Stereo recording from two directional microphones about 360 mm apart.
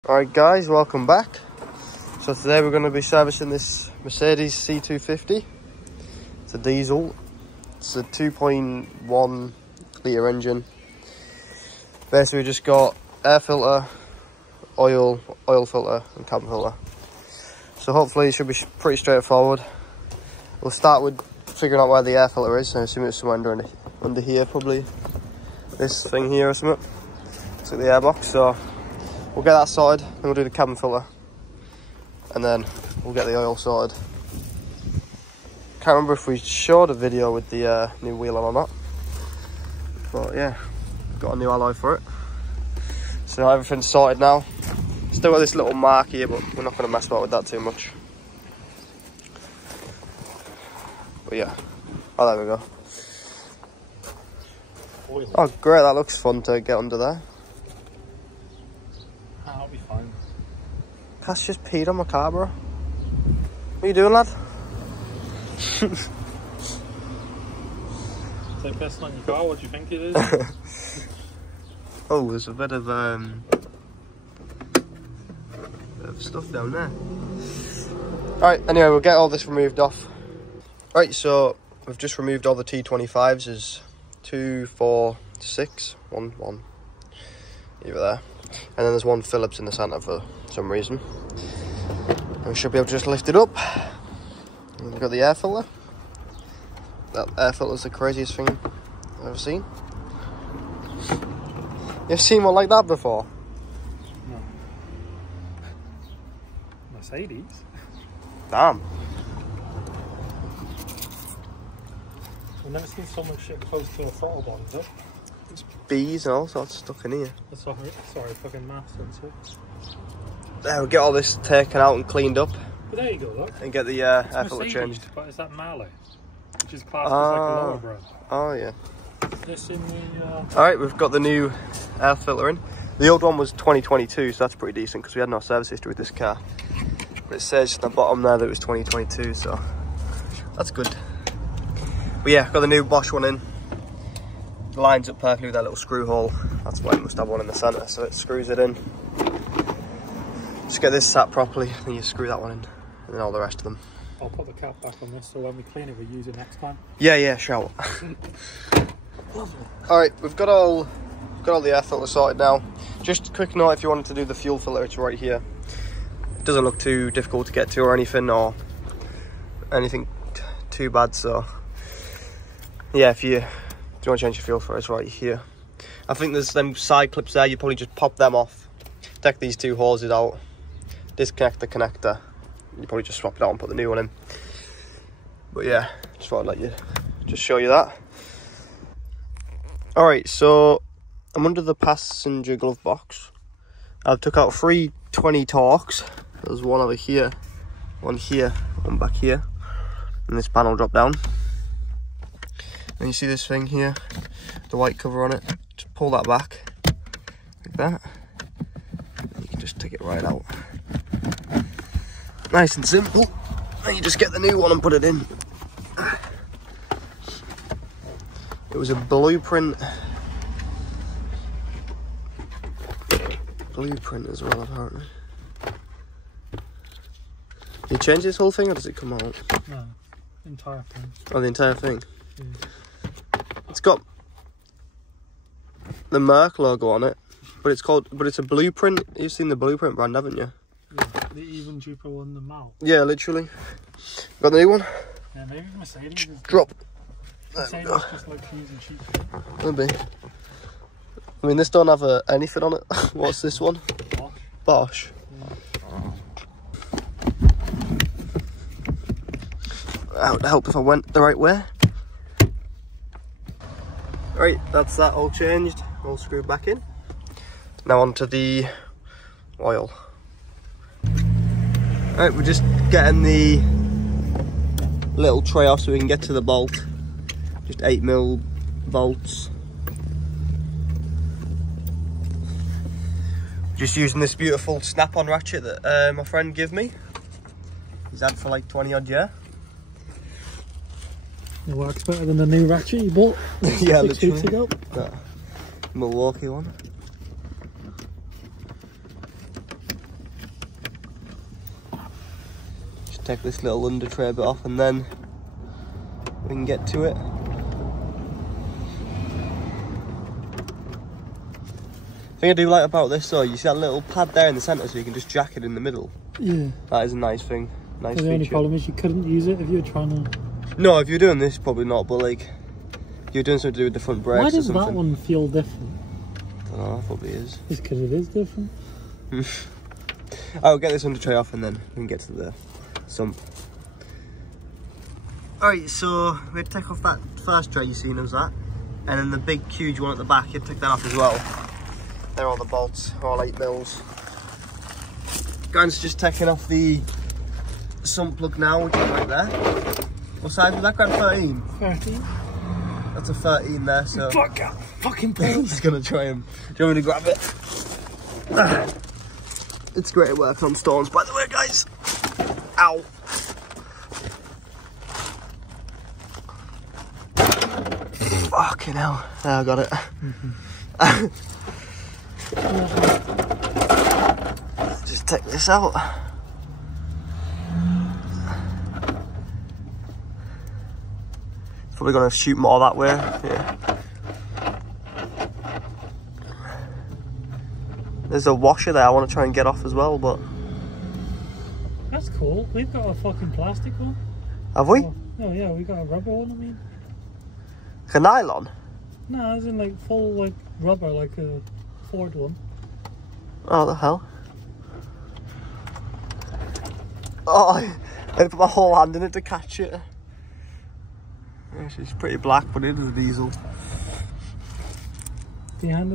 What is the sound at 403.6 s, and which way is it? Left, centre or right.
A man's voice, centre.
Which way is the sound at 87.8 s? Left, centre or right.
Centre.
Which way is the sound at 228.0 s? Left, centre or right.
Centre.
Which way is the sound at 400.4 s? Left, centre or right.
Left.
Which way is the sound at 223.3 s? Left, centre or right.
Centre.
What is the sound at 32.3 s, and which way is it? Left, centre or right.
Speech, centre.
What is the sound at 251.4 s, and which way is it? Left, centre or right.
Speech, centre.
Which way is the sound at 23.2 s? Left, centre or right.
Centre.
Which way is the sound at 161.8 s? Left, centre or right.
Centre.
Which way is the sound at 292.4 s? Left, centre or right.
Right.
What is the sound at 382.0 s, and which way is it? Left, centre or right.
Speech, centre.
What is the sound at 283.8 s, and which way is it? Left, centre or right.
Speech, centre.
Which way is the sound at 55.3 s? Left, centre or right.
Centre.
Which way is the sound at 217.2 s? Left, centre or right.
Centre.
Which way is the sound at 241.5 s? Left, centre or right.
Centre.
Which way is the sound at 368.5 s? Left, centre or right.
Centre.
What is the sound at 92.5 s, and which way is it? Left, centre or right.
Speech, centre.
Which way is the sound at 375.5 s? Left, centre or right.
Centre.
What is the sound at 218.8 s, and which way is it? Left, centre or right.
Speech, centre.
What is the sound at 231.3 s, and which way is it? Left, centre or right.
Speech, centre.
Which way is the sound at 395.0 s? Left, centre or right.
Left.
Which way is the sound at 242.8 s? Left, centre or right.
Centre.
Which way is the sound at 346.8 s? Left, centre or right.
Centre.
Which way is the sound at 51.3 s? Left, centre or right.
Centre.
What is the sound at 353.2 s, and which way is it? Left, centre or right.
Speech, centre.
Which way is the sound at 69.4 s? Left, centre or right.
Right.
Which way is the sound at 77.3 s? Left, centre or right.
Centre.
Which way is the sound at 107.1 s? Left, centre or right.
Centre.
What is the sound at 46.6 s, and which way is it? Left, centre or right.
Speech, centre.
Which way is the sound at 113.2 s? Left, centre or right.
Centre.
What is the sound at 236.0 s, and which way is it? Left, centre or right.
Speech, centre.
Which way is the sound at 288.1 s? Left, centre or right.
Centre.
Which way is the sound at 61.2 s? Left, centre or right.
Centre.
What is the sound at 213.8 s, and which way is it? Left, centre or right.
Speech, centre.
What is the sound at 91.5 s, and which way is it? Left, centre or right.
Vehicle, centre.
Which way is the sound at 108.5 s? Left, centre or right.
Centre.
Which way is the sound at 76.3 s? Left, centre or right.
Centre.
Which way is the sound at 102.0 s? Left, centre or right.
Centre.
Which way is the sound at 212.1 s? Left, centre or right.
Centre.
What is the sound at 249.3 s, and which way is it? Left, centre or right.
Speech, centre.